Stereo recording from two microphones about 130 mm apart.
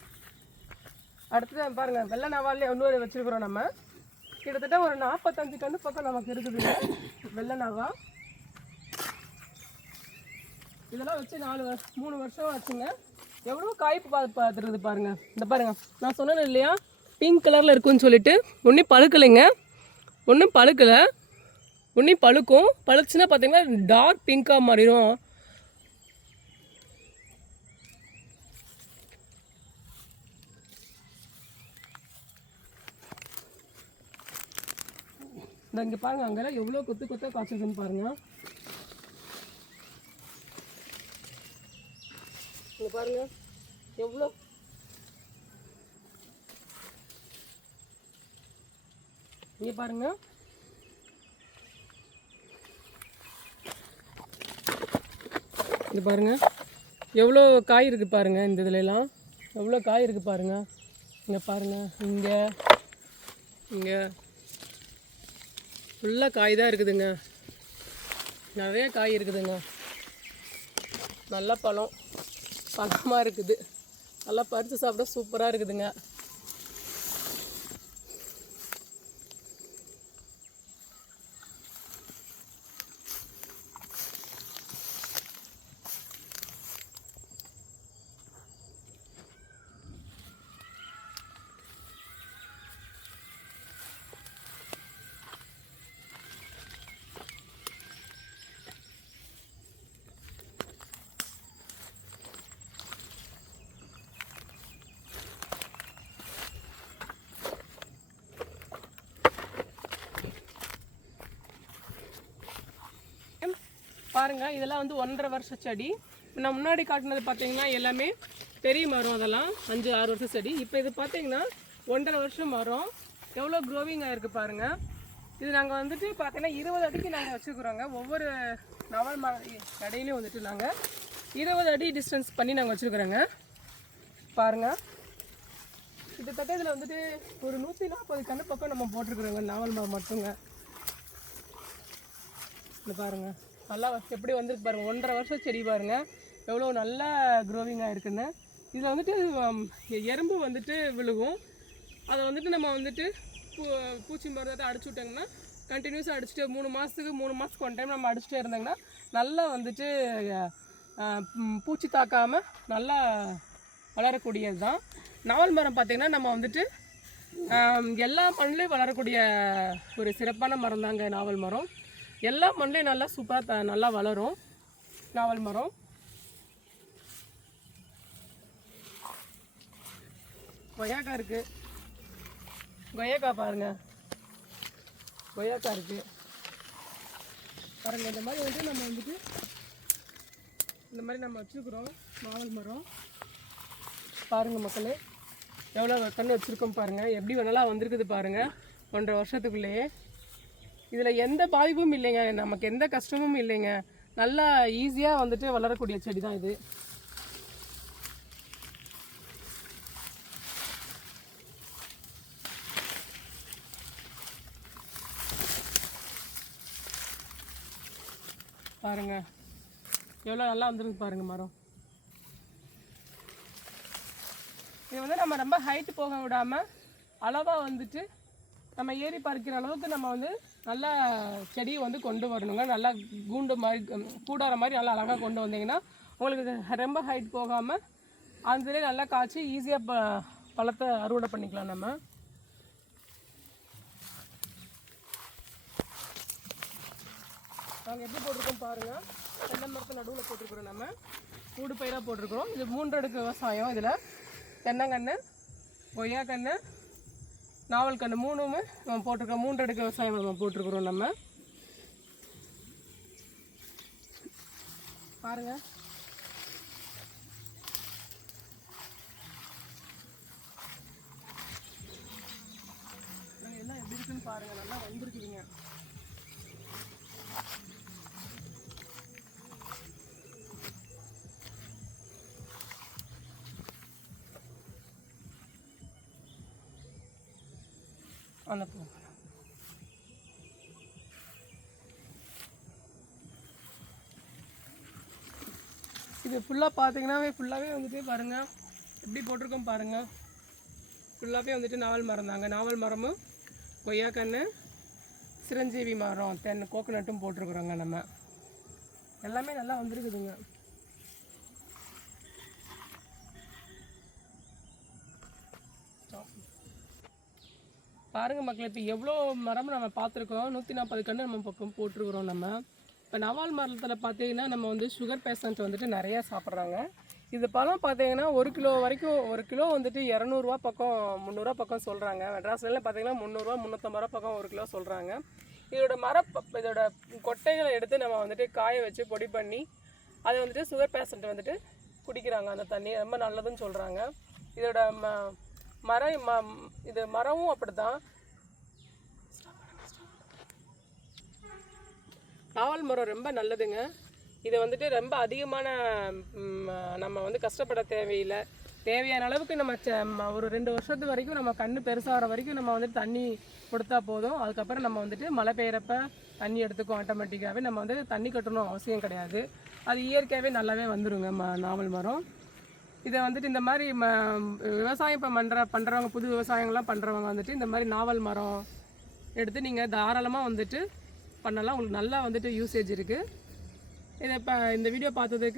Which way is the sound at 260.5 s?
45° right (ahead or behind).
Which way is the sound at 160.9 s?
30° right (ahead or behind).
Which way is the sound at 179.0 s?
10° left (ahead or behind).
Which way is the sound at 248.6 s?
10° left (ahead or behind).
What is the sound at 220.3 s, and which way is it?
Speech, 60° left (ahead or behind).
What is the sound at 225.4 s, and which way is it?
Speech, 30° right (ahead or behind).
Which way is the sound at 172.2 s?
90° right.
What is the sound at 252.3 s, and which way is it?
Speech, 10° right (ahead or behind).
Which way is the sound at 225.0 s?
15° right (ahead or behind).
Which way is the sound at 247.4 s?
25° right (ahead or behind).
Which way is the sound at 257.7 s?
30° right (ahead or behind).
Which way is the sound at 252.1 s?
20° right (ahead or behind).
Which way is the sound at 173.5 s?
15° right (ahead or behind).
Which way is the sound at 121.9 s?
65° right (ahead or behind).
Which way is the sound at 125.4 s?
25° right (ahead or behind).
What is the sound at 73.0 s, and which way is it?
Speech, 25° right (ahead or behind).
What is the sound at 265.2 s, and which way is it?
Speech, 15° right (ahead or behind).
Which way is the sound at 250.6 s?
10° left (ahead or behind).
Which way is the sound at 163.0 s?
65° right (ahead or behind).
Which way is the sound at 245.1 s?
5° left (ahead or behind).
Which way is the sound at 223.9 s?
20° left (ahead or behind).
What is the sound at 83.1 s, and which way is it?
Walk, 5° left (ahead or behind).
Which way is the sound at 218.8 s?
70° left (ahead or behind).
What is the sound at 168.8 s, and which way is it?
Speech, 20° right (ahead or behind).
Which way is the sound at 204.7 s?
35° right (ahead or behind).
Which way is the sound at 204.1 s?
90° right.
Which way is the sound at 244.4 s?
45° left (ahead or behind).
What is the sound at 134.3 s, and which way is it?
Speech, 30° right (ahead or behind).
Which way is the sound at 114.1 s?
5° right (ahead or behind).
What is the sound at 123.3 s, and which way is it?
Speech, 20° right (ahead or behind).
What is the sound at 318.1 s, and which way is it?
Speech, centre (ahead or behind).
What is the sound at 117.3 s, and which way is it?
Speech, 50° right (ahead or behind).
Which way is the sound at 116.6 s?
15° right (ahead or behind).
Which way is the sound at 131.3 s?
40° right (ahead or behind).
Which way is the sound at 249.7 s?
40° left (ahead or behind).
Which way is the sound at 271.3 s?
20° right (ahead or behind).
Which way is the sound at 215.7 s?
90° left.